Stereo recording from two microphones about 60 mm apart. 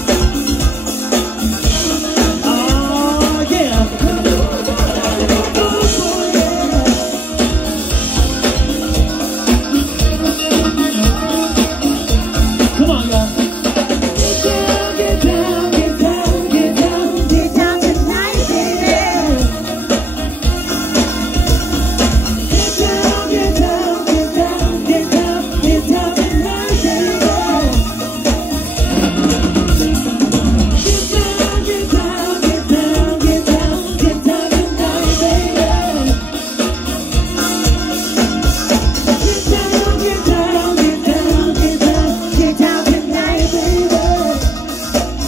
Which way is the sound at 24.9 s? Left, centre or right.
Left.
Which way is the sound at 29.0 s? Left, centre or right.
Left.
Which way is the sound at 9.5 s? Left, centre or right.
Left.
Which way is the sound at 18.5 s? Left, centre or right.
Left.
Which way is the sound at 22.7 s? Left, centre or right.
Left.